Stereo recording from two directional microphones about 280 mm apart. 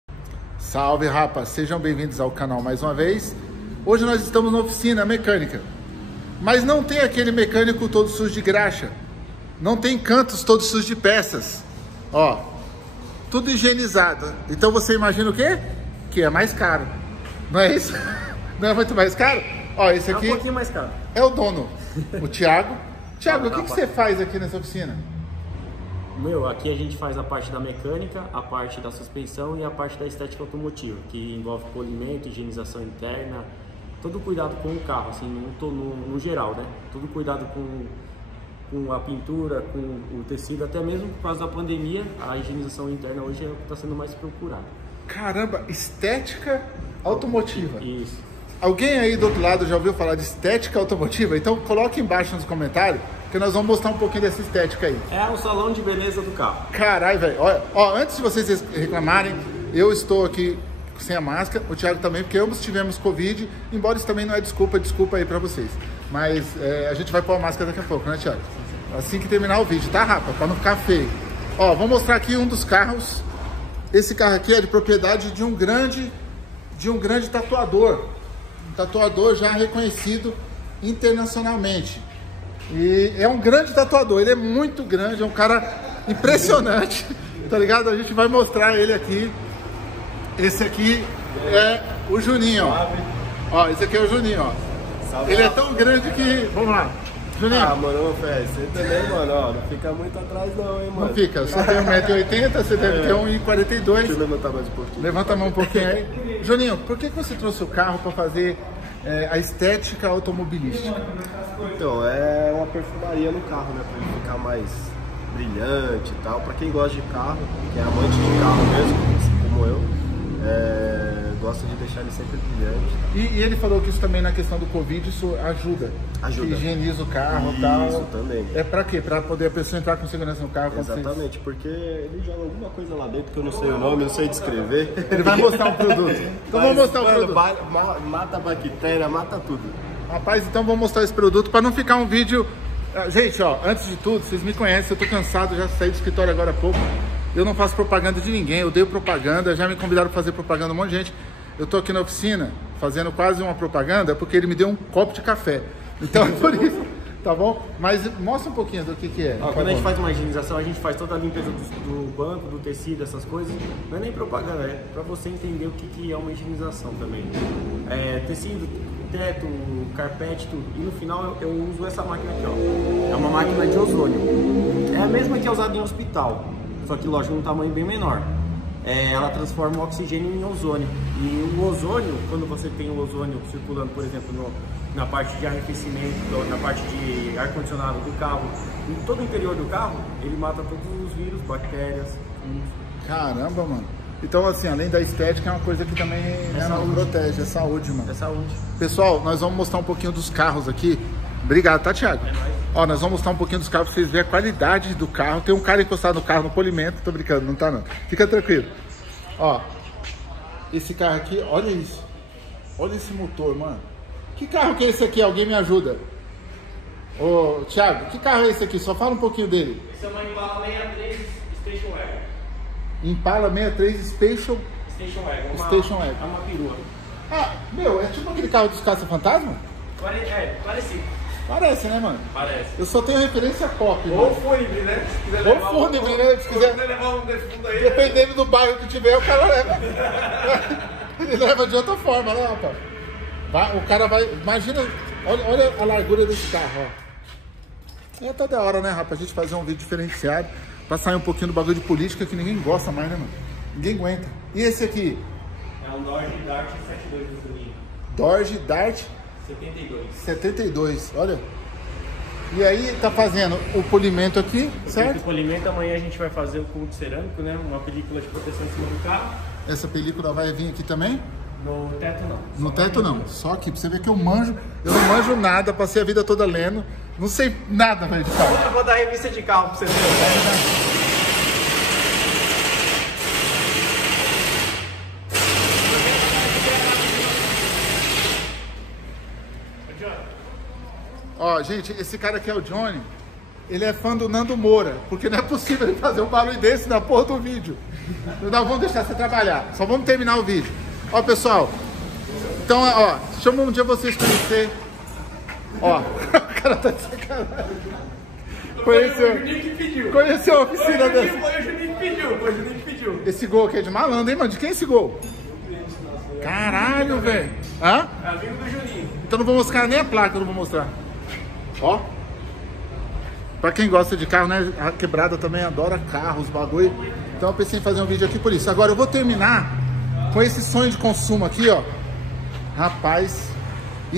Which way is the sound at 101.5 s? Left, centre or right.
Centre.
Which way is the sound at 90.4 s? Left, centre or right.
Centre.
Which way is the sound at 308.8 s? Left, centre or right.
Centre.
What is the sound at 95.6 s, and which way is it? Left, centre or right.
A man's voice, centre.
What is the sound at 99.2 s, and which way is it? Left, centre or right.
Speech, centre.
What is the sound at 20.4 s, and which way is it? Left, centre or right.
A man's voice, centre.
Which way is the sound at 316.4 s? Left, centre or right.
Centre.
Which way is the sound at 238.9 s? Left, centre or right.
Right.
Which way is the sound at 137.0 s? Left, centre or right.
Right.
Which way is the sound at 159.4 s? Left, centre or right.
Centre.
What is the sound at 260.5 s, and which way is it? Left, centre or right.
A man's voice, centre.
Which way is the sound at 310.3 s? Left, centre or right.
Centre.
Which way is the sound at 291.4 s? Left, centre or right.
Centre.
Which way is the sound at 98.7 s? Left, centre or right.
Centre.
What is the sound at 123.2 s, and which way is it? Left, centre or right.
A man's voice, centre.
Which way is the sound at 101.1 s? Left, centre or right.
Centre.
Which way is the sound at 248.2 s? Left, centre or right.
Centre.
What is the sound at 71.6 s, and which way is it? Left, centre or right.
A man's voice, centre.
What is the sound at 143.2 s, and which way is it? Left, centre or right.
A man's voice, centre.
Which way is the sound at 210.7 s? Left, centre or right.
Right.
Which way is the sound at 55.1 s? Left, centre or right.
Right.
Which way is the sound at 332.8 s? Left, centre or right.
Centre.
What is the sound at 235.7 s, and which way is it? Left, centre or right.
Speech, right.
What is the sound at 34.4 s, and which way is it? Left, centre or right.
A man's voice, centre.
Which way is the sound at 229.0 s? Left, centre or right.
Centre.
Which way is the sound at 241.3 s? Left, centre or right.
Right.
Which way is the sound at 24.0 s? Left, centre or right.
Centre.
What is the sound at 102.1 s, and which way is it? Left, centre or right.
A man's voice, centre.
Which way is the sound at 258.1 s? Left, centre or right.
Centre.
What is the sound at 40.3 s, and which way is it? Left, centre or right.
A man's voice, centre.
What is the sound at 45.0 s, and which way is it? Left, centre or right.
A woman's voice, centre.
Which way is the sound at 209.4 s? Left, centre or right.
Centre.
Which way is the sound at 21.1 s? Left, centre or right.
Centre.